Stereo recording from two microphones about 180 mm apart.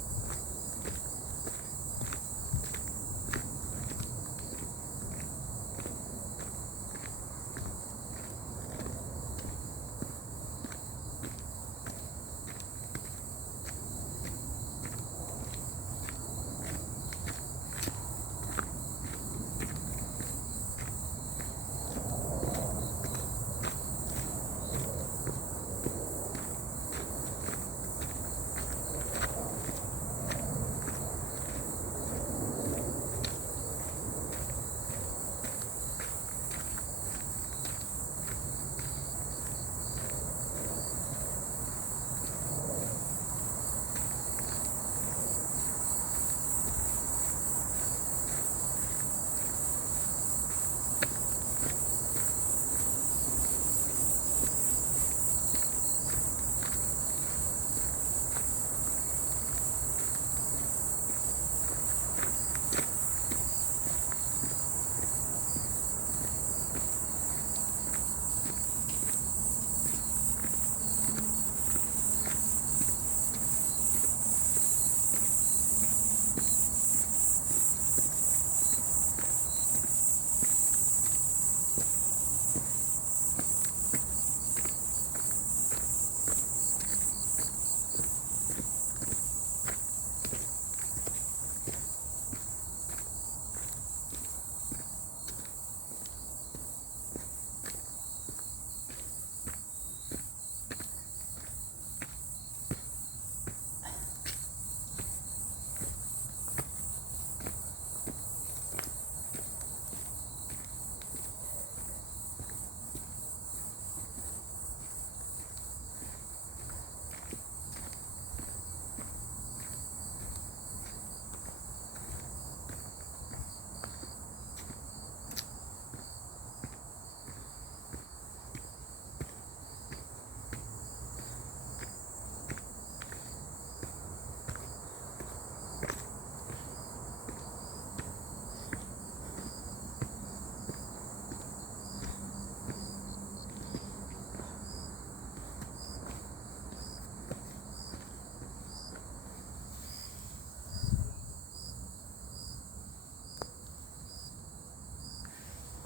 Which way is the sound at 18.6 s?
80° left.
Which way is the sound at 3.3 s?
70° left (ahead or behind).